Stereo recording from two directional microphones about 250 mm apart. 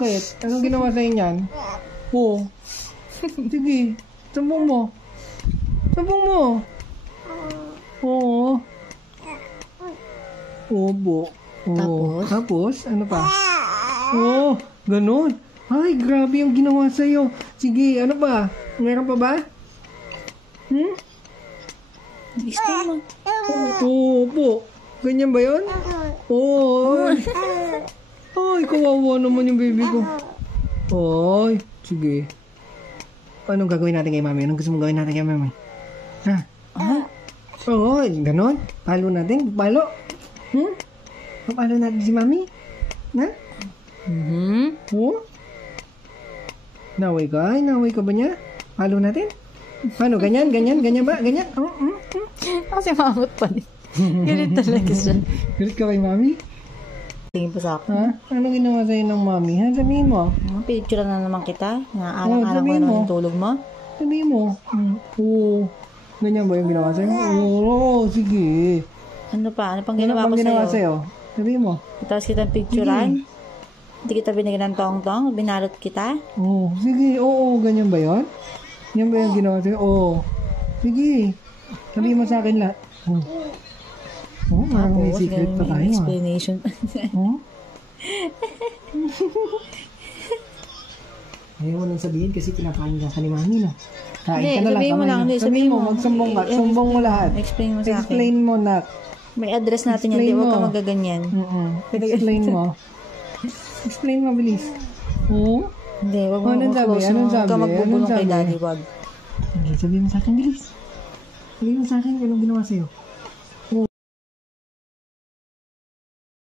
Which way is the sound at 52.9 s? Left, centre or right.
Centre.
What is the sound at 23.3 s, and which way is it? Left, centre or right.
A child's voice, centre.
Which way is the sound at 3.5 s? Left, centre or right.
Centre.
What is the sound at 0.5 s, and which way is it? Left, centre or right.
Speech, centre.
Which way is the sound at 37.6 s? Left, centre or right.
Centre.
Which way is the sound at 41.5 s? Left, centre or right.
Centre.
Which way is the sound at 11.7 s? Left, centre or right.
Centre.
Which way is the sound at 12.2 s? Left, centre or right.
Centre.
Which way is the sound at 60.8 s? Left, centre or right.
Centre.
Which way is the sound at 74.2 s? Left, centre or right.
Centre.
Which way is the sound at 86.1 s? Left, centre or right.
Centre.